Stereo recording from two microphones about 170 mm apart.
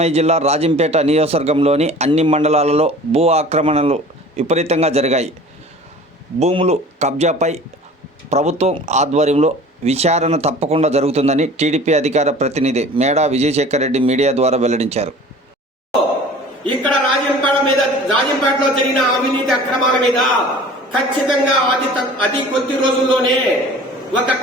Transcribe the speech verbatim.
జిల్లా రాజంపేట నియోజకవర్గంలోని అన్ని మండలాలలో భూ ఆక్రమణలు విపరీతంగా జరిగాయి. భూములు కబ్జాపై ప్రభుత్వం ఆధ్వర్యంలో విచారణ తప్పకుండా జరుగుతుందని టీడీపీ అధికార ప్రతినిధి మేడా విజయశేఖర్ రెడ్డి మీడియా ద్వారా వెల్లడించారు. ఇక్కడ రాజంపేట మీద రాజంపేటలో జరిగిన అవినీతి అక్రమాల మీద ఖచ్చితంగా అతి అతి కొద్ది రోజుల్లోనే ఒక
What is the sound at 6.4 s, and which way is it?
Speech, 35° right (ahead or behind).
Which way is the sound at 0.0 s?
40° right (ahead or behind).